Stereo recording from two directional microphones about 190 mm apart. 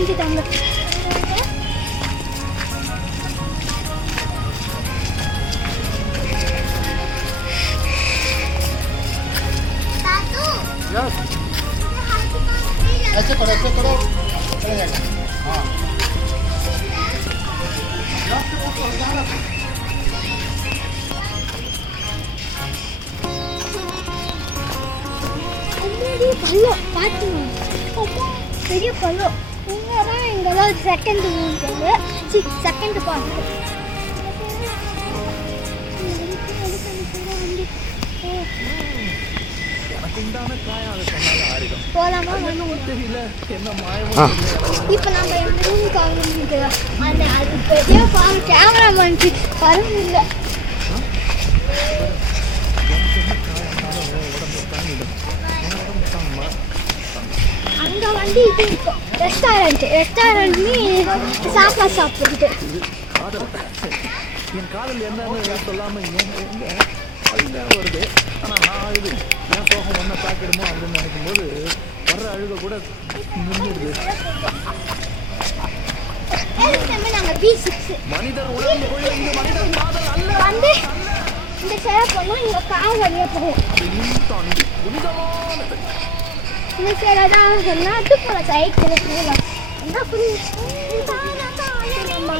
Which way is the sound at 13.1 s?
50° right (ahead or behind).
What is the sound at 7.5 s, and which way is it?
Music, centre (ahead or behind).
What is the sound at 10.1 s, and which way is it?
Music, 10° right (ahead or behind).